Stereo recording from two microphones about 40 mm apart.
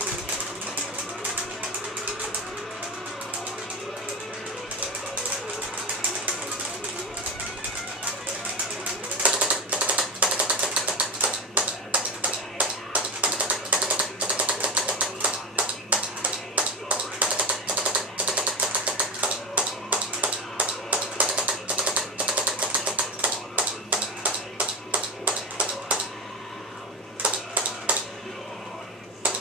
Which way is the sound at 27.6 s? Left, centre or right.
Right.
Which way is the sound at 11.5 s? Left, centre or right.
Right.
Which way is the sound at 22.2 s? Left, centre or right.
Right.